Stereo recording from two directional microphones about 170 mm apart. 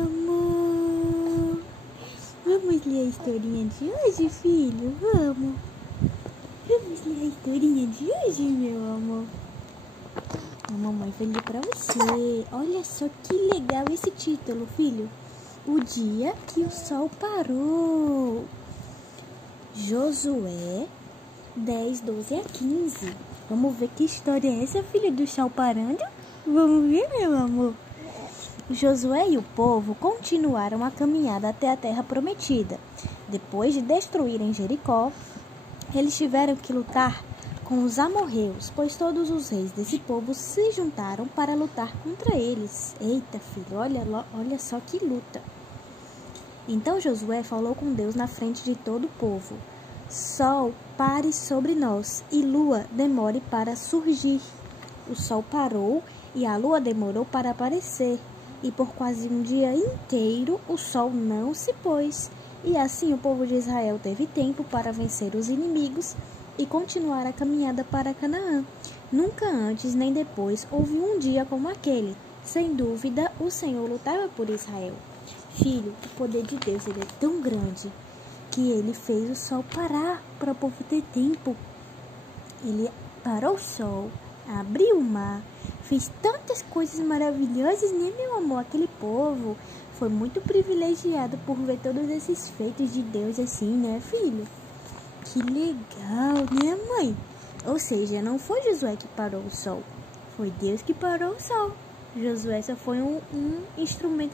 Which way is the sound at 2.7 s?
25° left (ahead or behind).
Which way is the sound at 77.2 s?
25° left (ahead or behind).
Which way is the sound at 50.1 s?
20° left (ahead or behind).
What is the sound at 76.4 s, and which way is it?
A woman's voice, 30° left (ahead or behind).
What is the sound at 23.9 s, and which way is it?
Speech, 15° left (ahead or behind).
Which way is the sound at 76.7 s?
10° left (ahead or behind).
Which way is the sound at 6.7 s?
35° left (ahead or behind).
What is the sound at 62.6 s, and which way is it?
A woman's voice, 20° left (ahead or behind).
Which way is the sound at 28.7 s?
15° left (ahead or behind).